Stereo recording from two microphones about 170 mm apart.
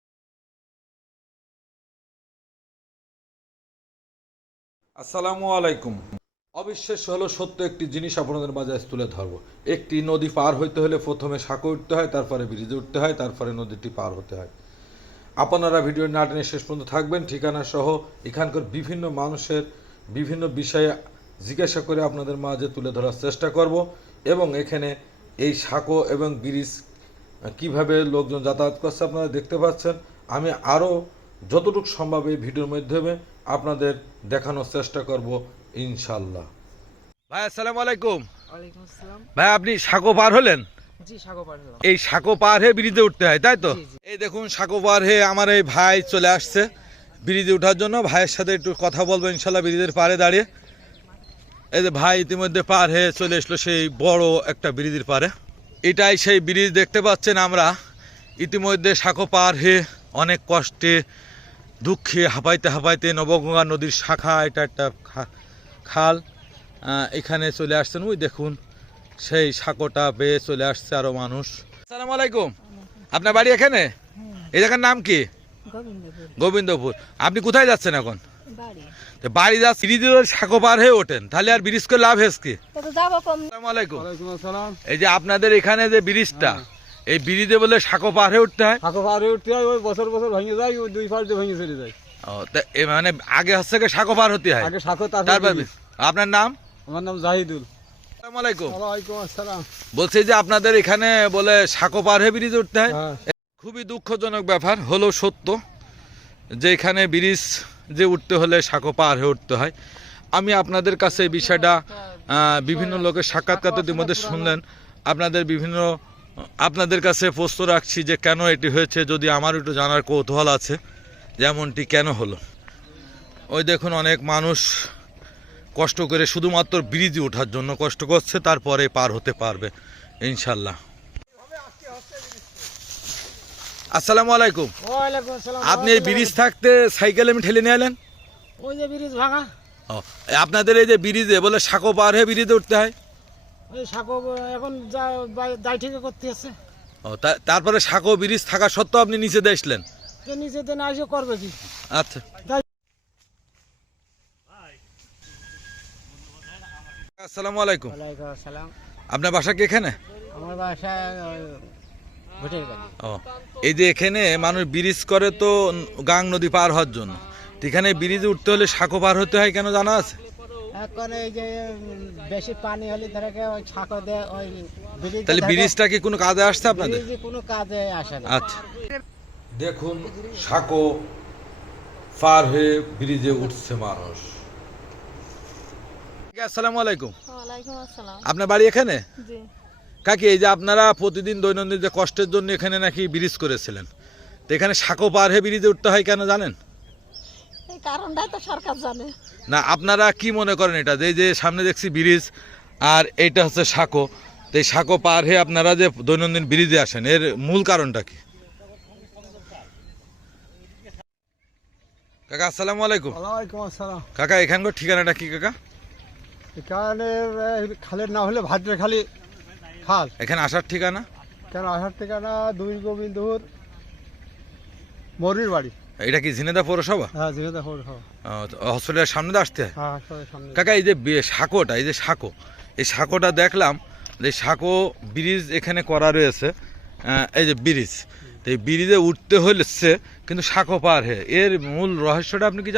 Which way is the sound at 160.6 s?
35° left (ahead or behind).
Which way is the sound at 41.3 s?
25° left (ahead or behind).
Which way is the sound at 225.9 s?
Centre (ahead or behind).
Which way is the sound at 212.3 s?
Centre (ahead or behind).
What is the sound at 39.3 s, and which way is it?
Speech, 10° left (ahead or behind).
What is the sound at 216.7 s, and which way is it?
Speech, 25° left (ahead or behind).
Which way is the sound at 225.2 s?
25° left (ahead or behind).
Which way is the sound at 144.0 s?
25° left (ahead or behind).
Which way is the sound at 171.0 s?
20° left (ahead or behind).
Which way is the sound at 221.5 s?
25° left (ahead or behind).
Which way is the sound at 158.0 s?
25° left (ahead or behind).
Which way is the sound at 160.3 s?
20° left (ahead or behind).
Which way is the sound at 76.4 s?
Centre (ahead or behind).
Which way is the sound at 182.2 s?
10° right (ahead or behind).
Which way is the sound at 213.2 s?
25° left (ahead or behind).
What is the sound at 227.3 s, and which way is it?
Speech, 25° left (ahead or behind).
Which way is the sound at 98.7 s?
30° left (ahead or behind).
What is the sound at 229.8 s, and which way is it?
Speech, 25° left (ahead or behind).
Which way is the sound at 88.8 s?
25° left (ahead or behind).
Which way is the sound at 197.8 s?
5° left (ahead or behind).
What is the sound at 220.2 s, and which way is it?
A man's voice, centre (ahead or behind).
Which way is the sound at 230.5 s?
5° right (ahead or behind).